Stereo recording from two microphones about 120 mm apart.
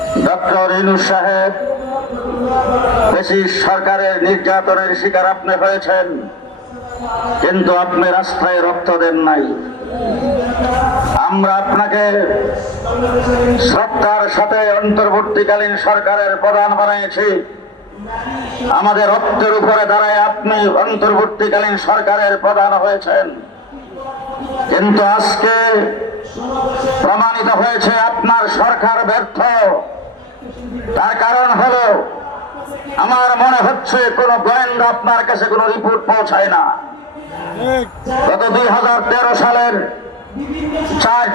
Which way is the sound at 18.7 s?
35° left (ahead or behind).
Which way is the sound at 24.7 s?
35° left (ahead or behind).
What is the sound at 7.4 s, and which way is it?
A man's voice, 35° left (ahead or behind).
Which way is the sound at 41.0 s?
40° left (ahead or behind).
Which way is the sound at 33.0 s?
35° left (ahead or behind).